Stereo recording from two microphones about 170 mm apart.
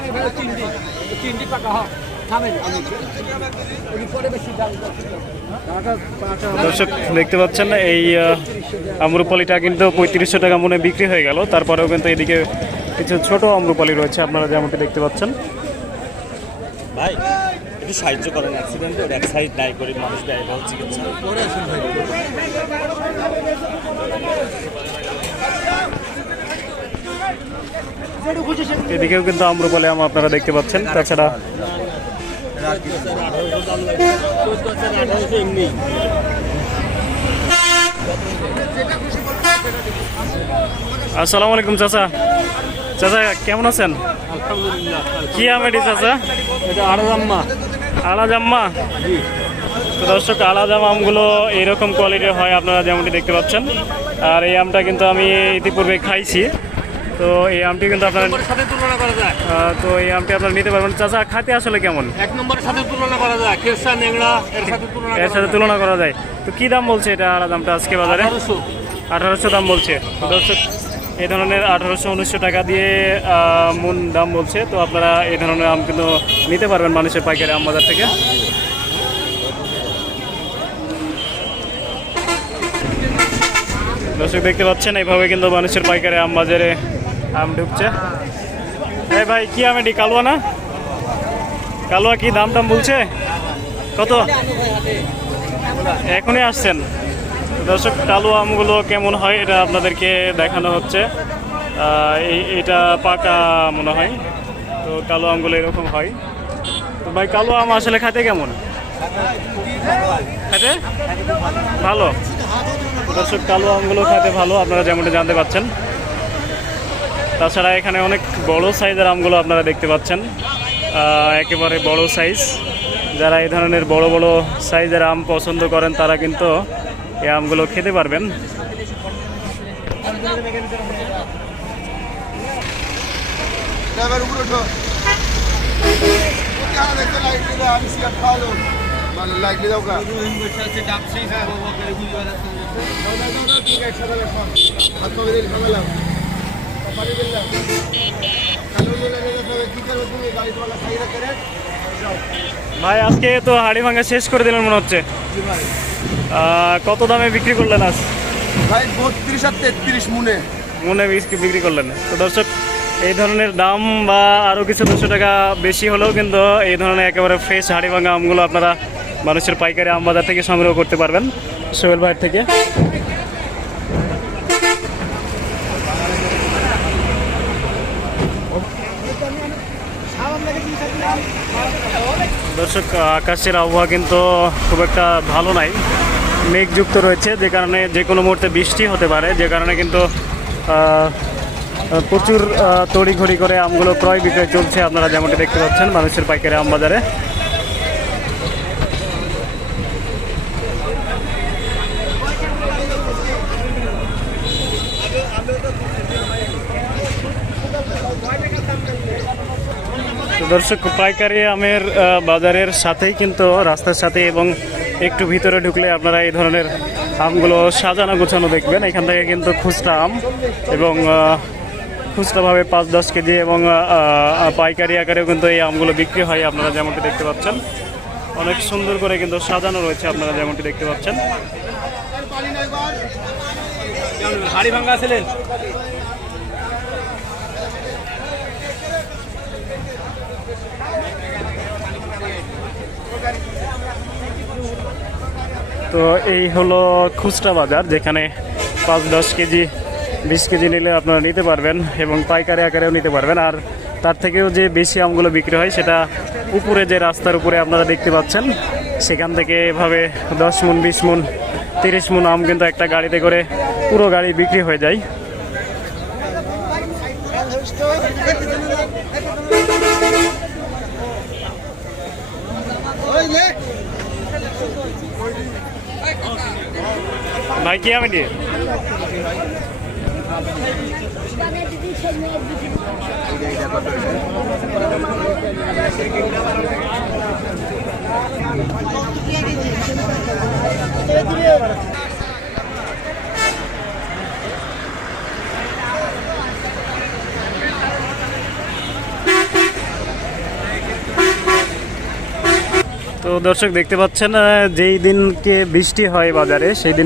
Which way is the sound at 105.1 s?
10° left (ahead or behind).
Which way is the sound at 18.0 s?
65° left (ahead or behind).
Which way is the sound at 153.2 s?
Centre (ahead or behind).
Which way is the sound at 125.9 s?
25° right (ahead or behind).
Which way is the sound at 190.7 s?
15° left (ahead or behind).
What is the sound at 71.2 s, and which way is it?
Speech, centre (ahead or behind).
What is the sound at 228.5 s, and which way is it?
A man's voice, centre (ahead or behind).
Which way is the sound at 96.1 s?
5° left (ahead or behind).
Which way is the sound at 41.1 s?
5° left (ahead or behind).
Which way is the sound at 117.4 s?
Centre (ahead or behind).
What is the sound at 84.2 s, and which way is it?
Speech, 5° left (ahead or behind).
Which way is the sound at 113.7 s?
15° right (ahead or behind).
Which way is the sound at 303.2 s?
5° left (ahead or behind).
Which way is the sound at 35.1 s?
45° left (ahead or behind).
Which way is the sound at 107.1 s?
15° right (ahead or behind).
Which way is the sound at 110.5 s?
Centre (ahead or behind).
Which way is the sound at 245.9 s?
20° left (ahead or behind).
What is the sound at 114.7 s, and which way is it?
Speech, centre (ahead or behind).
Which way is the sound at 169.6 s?
10° left (ahead or behind).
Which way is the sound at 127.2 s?
15° right (ahead or behind).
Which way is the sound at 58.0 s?
5° left (ahead or behind).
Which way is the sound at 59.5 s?
10° right (ahead or behind).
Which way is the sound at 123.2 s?
15° right (ahead or behind).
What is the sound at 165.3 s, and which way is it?
Speech, centre (ahead or behind).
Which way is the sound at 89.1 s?
Centre (ahead or behind).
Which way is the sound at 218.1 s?
15° left (ahead or behind).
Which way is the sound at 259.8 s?
10° left (ahead or behind).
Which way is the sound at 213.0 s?
20° left (ahead or behind).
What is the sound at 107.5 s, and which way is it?
Speech, centre (ahead or behind).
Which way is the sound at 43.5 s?
15° right (ahead or behind).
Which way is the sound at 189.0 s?
10° left (ahead or behind).